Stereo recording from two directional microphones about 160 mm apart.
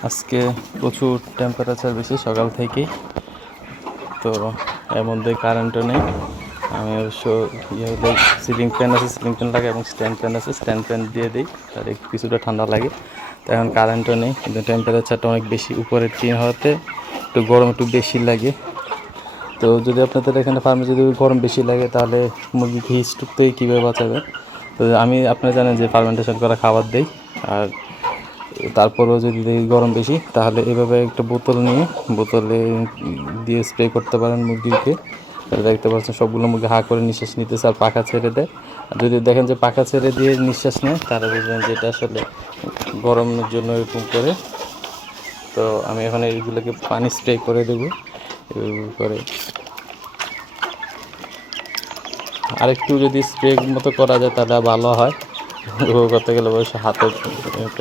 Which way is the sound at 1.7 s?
20° left (ahead or behind).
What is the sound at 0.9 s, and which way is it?
Speech, 10° left (ahead or behind).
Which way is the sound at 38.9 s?
20° left (ahead or behind).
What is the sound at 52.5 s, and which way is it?
Speech, 25° left (ahead or behind).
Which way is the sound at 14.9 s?
15° left (ahead or behind).